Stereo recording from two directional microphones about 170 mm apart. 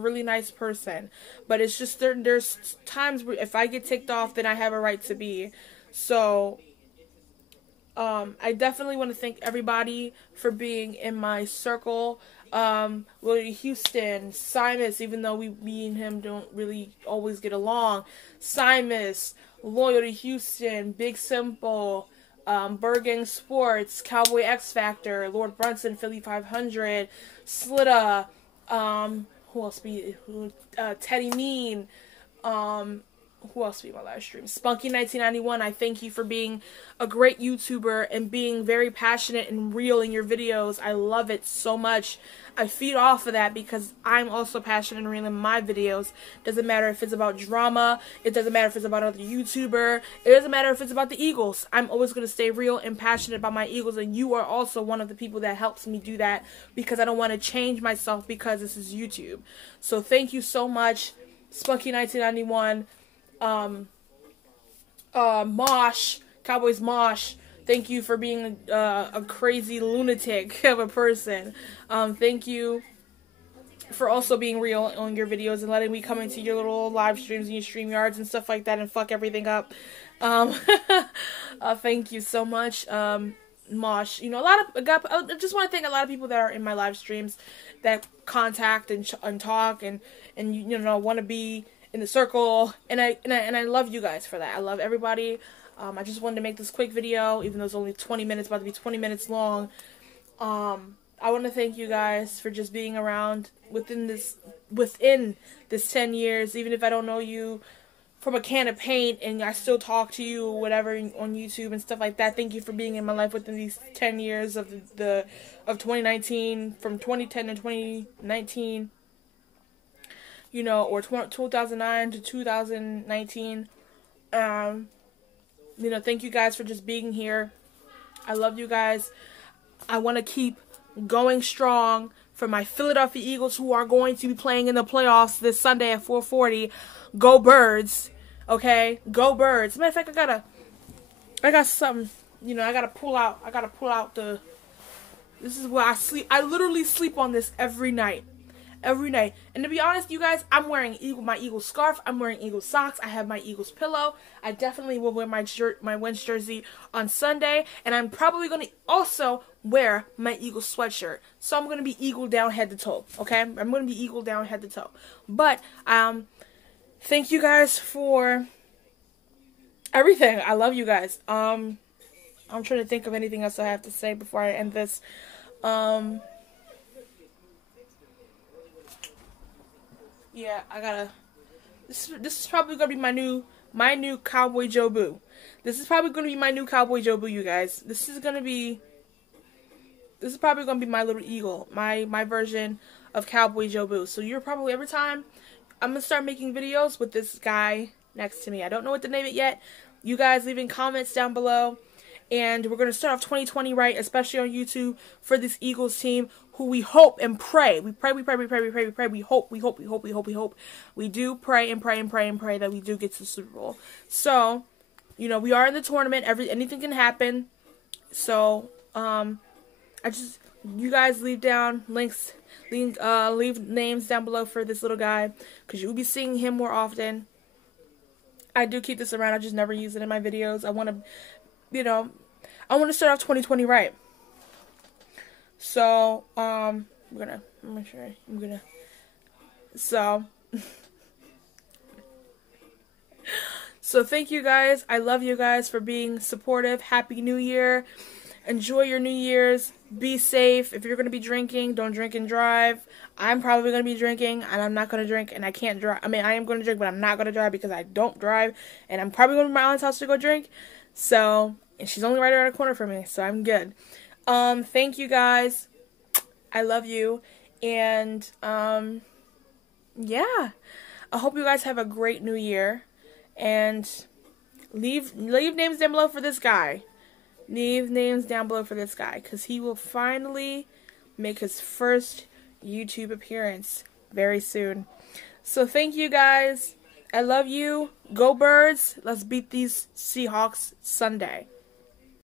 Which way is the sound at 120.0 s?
10° left (ahead or behind).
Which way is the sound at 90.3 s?
10° left (ahead or behind).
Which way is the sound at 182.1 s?
5° left (ahead or behind).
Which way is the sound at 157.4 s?
5° left (ahead or behind).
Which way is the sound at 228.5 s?
15° left (ahead or behind).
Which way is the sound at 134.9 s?
15° left (ahead or behind).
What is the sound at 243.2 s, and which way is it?
Speech, 10° left (ahead or behind).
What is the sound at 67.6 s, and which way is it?
Speech, 10° left (ahead or behind).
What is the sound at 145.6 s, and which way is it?
A woman's voice, 10° left (ahead or behind).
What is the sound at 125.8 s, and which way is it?
A woman's voice, 10° left (ahead or behind).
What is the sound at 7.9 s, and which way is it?
Speech, centre (ahead or behind).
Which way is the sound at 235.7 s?
15° left (ahead or behind).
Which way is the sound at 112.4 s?
10° left (ahead or behind).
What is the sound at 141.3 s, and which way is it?
A woman's voice, 35° left (ahead or behind).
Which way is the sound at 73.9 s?
10° left (ahead or behind).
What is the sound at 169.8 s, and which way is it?
A woman's voice, 10° left (ahead or behind).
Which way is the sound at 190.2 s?
10° left (ahead or behind).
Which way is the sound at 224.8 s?
10° left (ahead or behind).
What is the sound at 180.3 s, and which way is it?
Speech, 5° right (ahead or behind).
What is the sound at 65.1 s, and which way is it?
Speech, 10° left (ahead or behind).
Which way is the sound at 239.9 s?
15° left (ahead or behind).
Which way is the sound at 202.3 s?
10° left (ahead or behind).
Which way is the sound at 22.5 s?
15° left (ahead or behind).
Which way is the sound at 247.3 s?
15° left (ahead or behind).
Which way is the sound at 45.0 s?
5° left (ahead or behind).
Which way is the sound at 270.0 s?
10° left (ahead or behind).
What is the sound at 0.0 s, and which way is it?
Speech, 10° left (ahead or behind).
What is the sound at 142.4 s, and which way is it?
Speech, 5° left (ahead or behind).